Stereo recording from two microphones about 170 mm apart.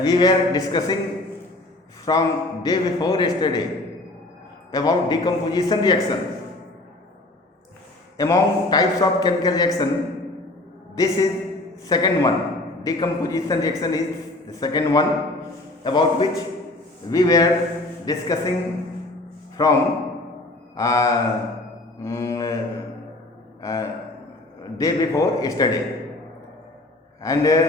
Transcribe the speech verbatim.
We were discussing from day before yesterday about decomposition reactions. Among types of chemical reaction, this is second one. Decomposition reaction is the second one, about which we were discussing from uh, um, uh, day before yesterday. And uh,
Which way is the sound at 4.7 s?
20° left (ahead or behind).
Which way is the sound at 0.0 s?
25° left (ahead or behind).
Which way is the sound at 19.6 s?
20° left (ahead or behind).